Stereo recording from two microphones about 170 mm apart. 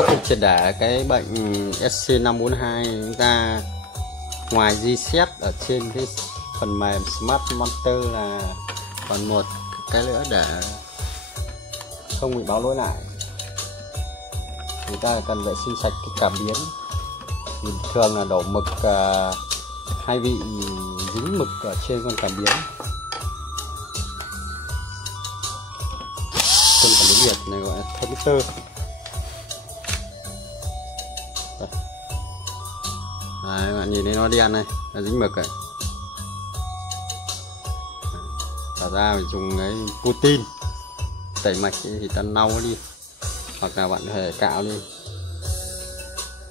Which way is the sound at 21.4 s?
35° left (ahead or behind).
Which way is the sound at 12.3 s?
35° left (ahead or behind).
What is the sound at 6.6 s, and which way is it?
Speech, 45° left (ahead or behind).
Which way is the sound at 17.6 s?
35° left (ahead or behind).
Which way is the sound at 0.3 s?
75° left (ahead or behind).